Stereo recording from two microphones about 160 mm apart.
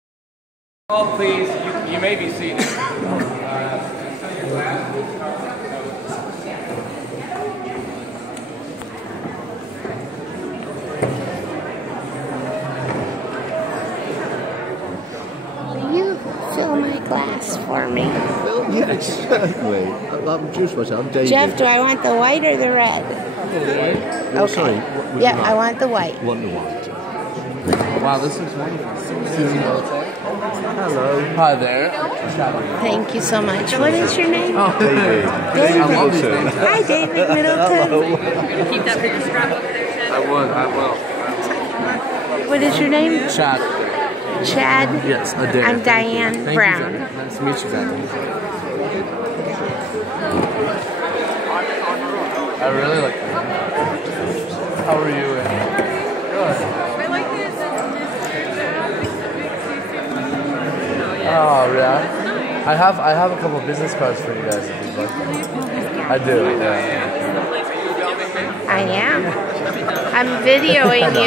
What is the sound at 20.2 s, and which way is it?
Speech, 30° right (ahead or behind).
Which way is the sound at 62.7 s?
15° left (ahead or behind).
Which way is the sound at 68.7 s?
5° left (ahead or behind).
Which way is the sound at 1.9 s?
10° right (ahead or behind).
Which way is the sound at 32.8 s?
5° right (ahead or behind).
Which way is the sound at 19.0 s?
20° right (ahead or behind).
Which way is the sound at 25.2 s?
15° right (ahead or behind).